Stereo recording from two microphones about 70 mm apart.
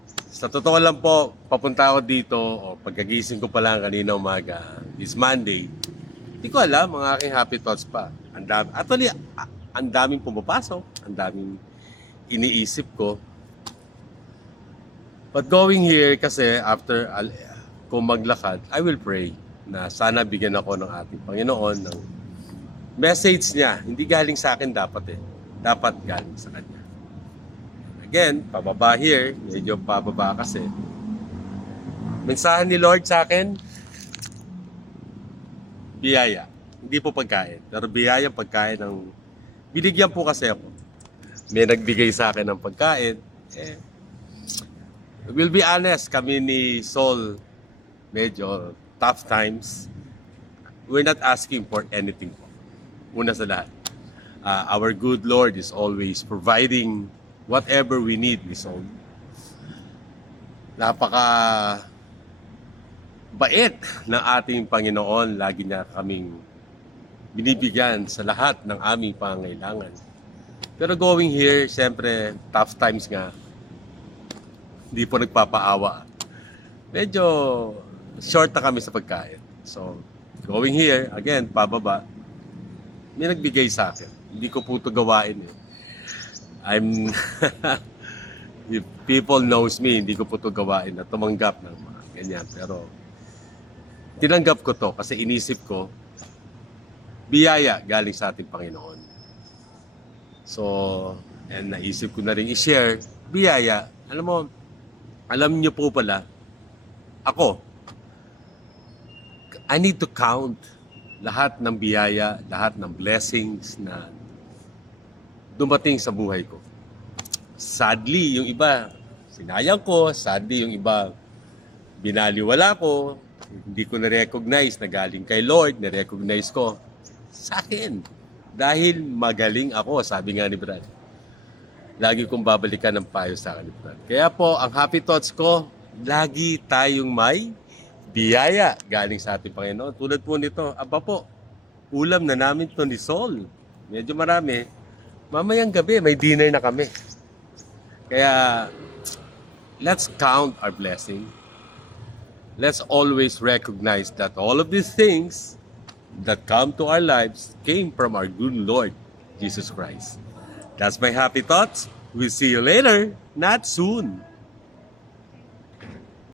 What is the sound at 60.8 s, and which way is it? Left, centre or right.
A man's voice, left.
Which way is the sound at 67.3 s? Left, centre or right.
Left.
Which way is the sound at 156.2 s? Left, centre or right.
Left.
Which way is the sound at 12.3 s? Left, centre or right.
Left.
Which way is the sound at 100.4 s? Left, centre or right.
Left.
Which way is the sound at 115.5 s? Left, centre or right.
Left.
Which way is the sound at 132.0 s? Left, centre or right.
Left.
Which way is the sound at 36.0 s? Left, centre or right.
Left.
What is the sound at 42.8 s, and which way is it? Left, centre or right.
Speech, left.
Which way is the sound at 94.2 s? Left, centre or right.
Left.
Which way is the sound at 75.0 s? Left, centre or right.
Left.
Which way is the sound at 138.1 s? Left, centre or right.
Left.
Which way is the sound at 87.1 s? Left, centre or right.
Left.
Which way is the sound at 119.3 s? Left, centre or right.
Left.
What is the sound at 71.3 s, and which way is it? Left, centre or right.
A man's voice, left.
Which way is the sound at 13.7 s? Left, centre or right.
Right.